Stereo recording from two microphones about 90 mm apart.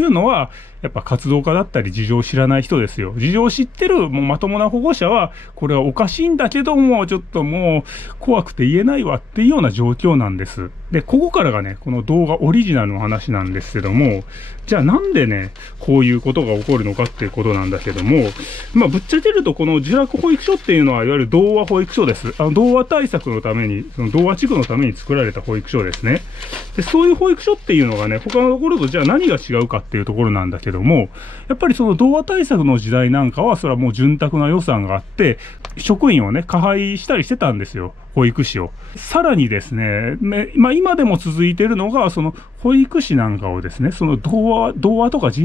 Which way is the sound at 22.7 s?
20° right (ahead or behind).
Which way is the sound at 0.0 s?
25° right (ahead or behind).